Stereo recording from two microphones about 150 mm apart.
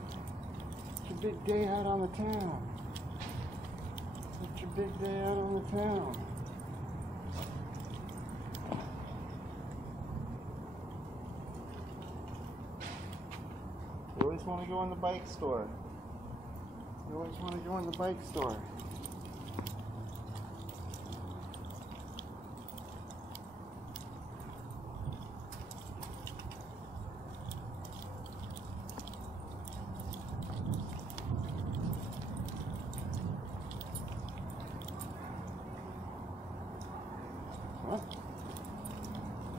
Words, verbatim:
It's a big day out on the town. Such a big day out on the town. You always want to go in the bike store. You always want to go in the bike store. Huh?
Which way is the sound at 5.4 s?
60° right (ahead or behind).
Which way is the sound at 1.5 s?
75° right (ahead or behind).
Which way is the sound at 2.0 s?
65° right (ahead or behind).